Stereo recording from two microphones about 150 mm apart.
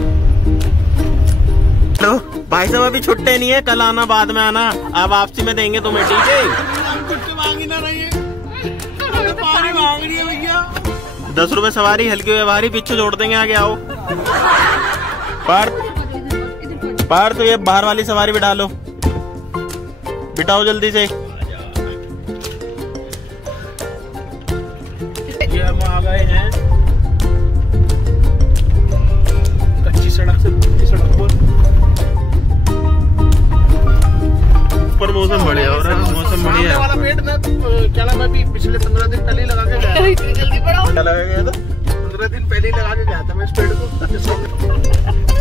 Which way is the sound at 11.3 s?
30° right (ahead or behind).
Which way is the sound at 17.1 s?
20° right (ahead or behind).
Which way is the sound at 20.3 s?
25° right (ahead or behind).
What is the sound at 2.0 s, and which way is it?
Speech, 15° right (ahead or behind).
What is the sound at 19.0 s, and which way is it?
Music, centre (ahead or behind).